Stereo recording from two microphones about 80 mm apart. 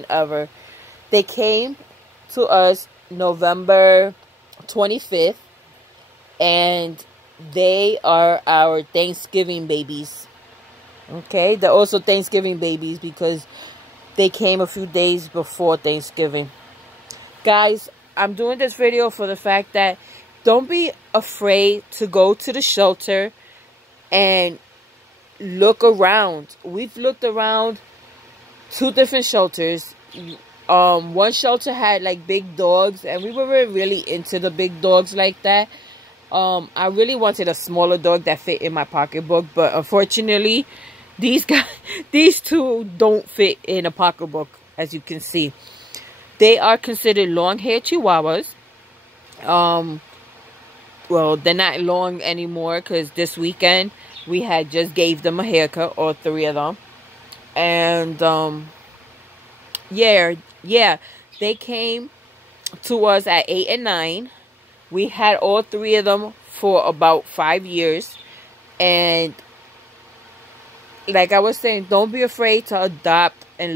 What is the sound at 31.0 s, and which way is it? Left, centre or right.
Speech, right.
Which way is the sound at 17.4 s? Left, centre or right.
Right.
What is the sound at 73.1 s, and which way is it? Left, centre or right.
Speech, right.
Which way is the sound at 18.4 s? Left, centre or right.
Right.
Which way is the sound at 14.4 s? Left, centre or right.
Right.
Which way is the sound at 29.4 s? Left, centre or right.
Right.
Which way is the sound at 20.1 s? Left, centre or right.
Right.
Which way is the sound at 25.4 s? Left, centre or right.
Right.